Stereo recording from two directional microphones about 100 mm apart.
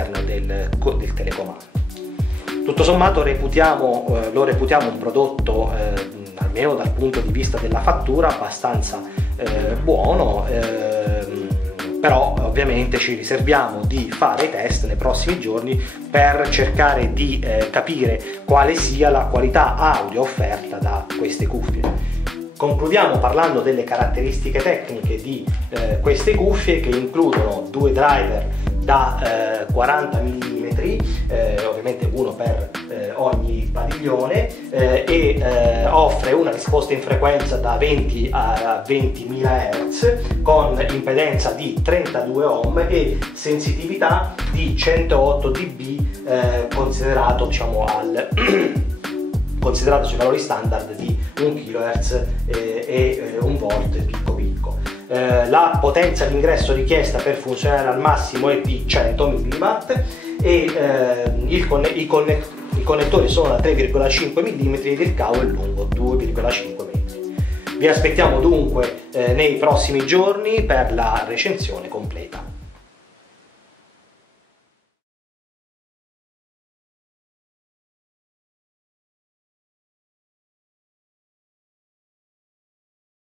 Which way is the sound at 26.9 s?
Centre (ahead or behind).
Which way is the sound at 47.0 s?
15° right (ahead or behind).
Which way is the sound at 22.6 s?
15° right (ahead or behind).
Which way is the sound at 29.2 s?
10° right (ahead or behind).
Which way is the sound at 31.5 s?
Centre (ahead or behind).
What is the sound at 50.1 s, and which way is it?
Speech, centre (ahead or behind).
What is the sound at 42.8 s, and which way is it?
Speech, 10° right (ahead or behind).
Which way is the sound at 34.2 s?
15° right (ahead or behind).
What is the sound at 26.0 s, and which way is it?
Speech, 10° right (ahead or behind).